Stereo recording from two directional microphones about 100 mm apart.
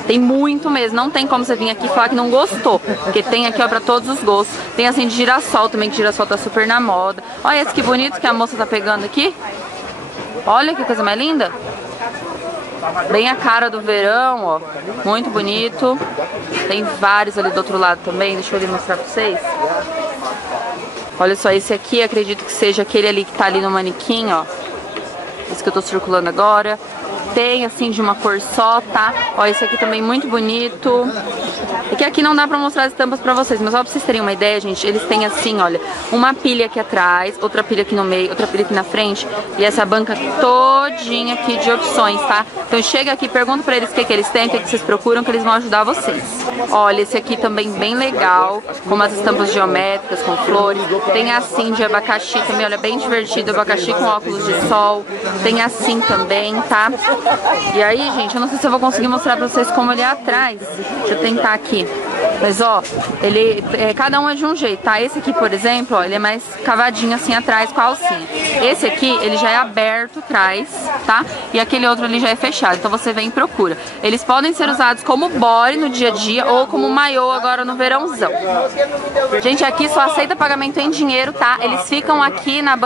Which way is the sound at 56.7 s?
10° right (ahead or behind).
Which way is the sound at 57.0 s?
35° right (ahead or behind).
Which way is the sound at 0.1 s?
10° right (ahead or behind).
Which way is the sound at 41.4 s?
5° right (ahead or behind).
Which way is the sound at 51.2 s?
5° right (ahead or behind).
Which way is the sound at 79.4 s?
10° right (ahead or behind).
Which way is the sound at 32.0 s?
15° right (ahead or behind).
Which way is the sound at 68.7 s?
5° right (ahead or behind).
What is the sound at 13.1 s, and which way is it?
A woman's voice, 10° right (ahead or behind).